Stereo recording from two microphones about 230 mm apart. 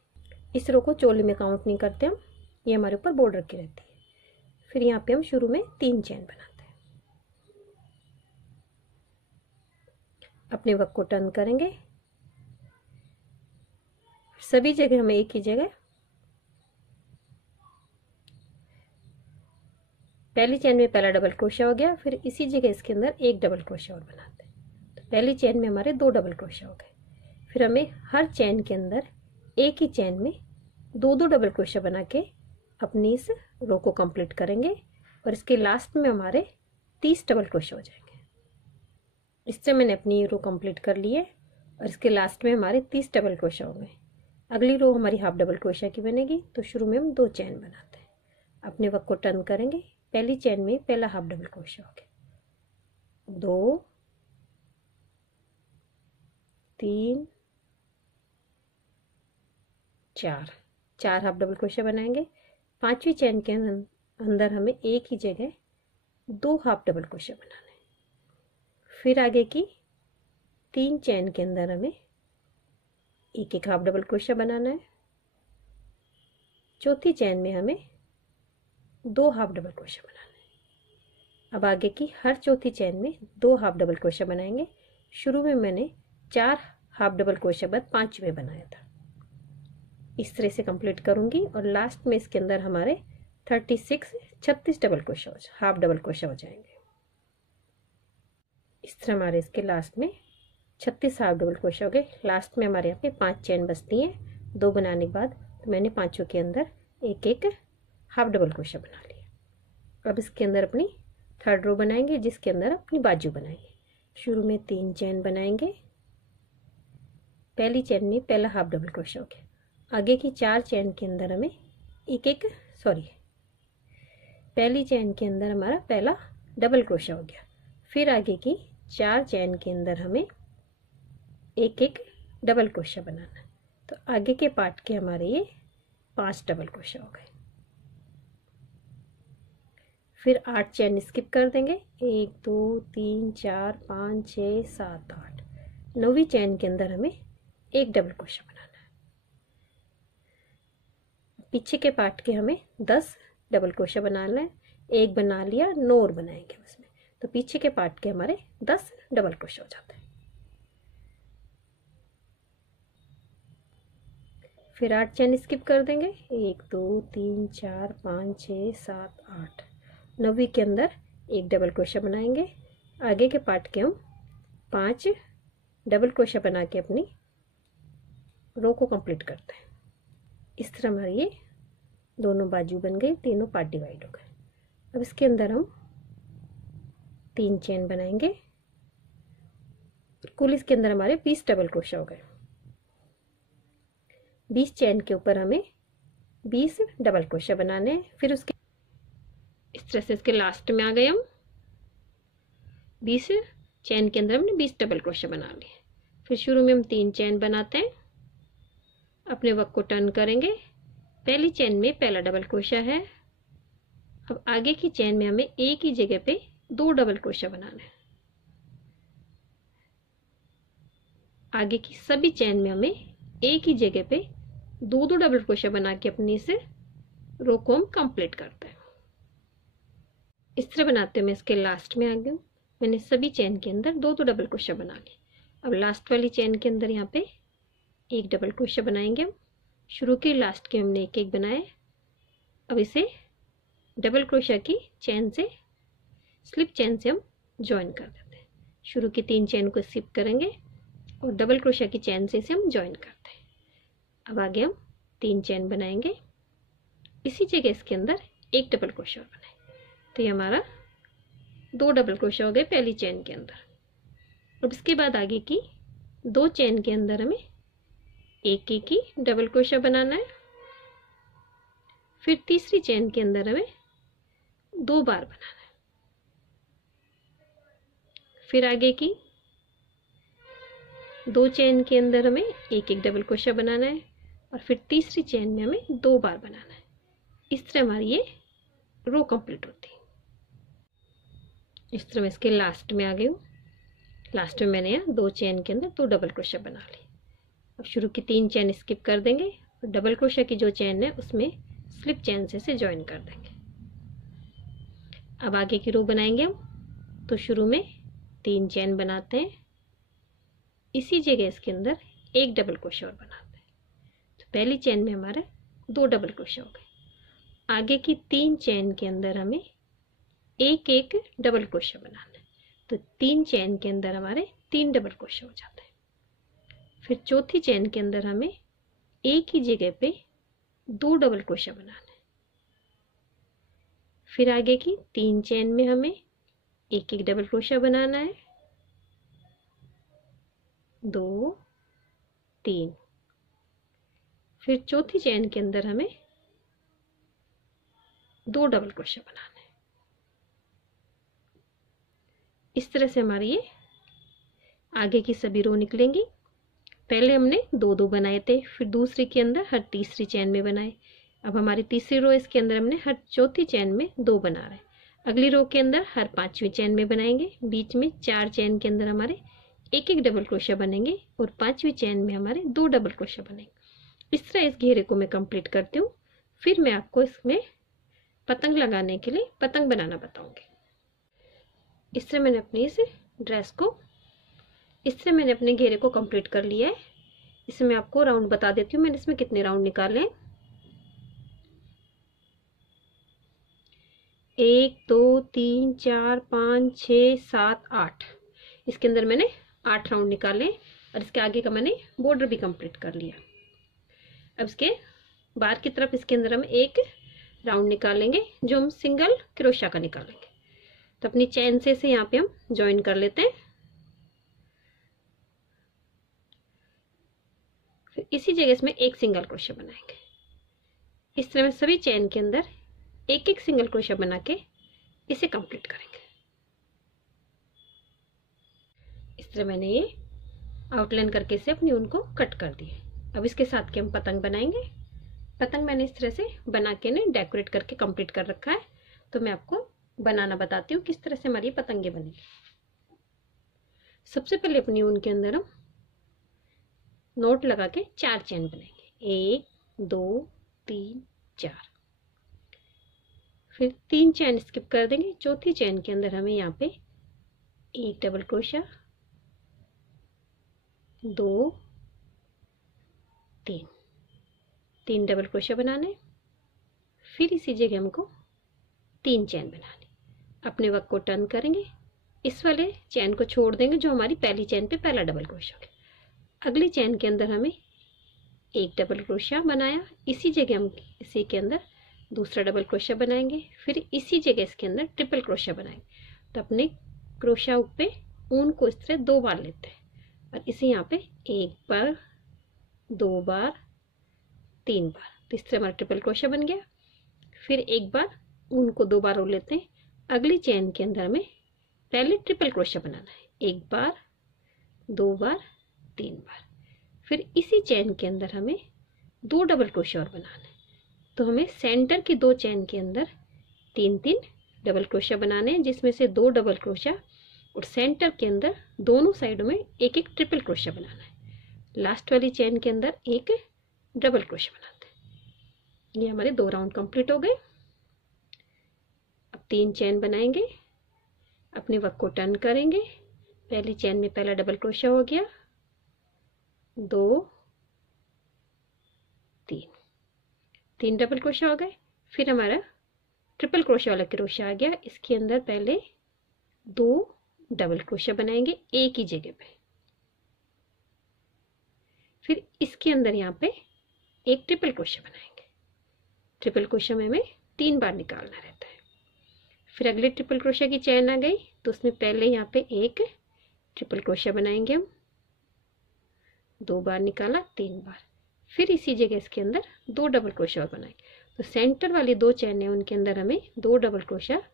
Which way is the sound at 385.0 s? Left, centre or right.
Left.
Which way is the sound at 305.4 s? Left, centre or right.
Left.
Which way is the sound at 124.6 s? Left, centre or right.
Left.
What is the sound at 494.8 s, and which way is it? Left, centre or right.
Speech, left.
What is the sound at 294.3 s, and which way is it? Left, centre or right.
A woman's voice, left.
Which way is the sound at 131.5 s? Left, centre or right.
Left.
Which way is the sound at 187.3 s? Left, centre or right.
Left.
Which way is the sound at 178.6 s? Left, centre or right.
Left.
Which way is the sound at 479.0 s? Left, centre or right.
Left.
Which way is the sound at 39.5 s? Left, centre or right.
Left.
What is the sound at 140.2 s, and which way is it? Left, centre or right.
Speech, left.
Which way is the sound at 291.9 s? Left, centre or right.
Left.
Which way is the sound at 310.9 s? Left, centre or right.
Left.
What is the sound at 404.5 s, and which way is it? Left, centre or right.
A woman's voice, left.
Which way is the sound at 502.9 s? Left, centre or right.
Left.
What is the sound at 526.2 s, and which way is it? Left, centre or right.
A woman's voice, left.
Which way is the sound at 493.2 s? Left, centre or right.
Left.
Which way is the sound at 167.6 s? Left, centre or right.
Left.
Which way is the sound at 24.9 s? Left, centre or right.
Left.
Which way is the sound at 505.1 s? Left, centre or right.
Left.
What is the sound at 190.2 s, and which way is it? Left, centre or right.
A woman's voice, left.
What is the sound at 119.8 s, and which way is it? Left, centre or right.
A woman's voice, left.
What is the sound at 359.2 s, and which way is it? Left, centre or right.
A woman's voice, left.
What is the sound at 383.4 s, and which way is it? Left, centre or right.
A woman's voice, left.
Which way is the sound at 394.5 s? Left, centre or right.
Left.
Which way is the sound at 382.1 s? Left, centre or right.
Left.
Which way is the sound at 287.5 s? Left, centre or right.
Left.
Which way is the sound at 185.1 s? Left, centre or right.
Left.